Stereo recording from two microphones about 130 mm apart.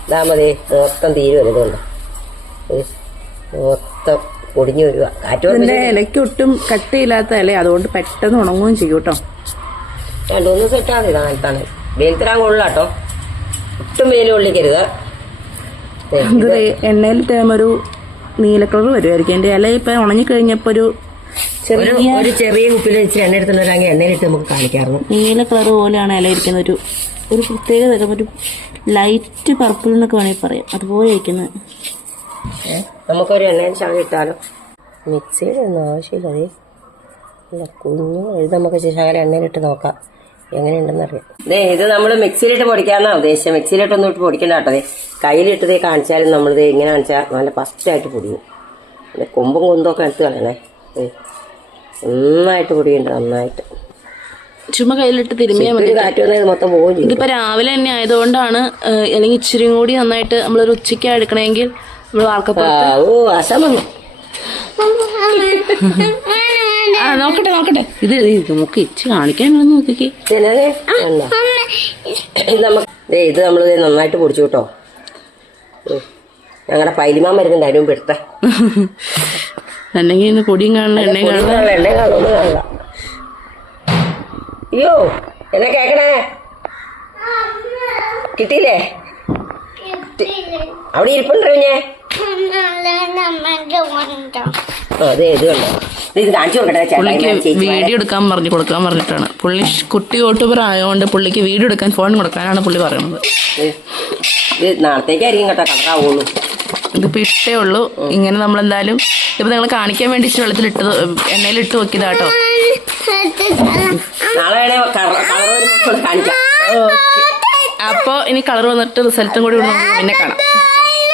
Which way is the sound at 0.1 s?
40° right (ahead or behind).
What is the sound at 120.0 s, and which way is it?
Speech, 5° right (ahead or behind).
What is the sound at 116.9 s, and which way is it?
Baby cry, 30° right (ahead or behind).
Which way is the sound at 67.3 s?
90° right.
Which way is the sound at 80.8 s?
5° left (ahead or behind).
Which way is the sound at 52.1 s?
25° right (ahead or behind).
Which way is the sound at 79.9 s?
5° right (ahead or behind).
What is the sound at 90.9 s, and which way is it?
Speech, 30° right (ahead or behind).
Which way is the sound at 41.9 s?
40° right (ahead or behind).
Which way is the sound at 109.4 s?
10° right (ahead or behind).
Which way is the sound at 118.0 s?
5° right (ahead or behind).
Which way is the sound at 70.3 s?
35° right (ahead or behind).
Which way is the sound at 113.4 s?
35° right (ahead or behind).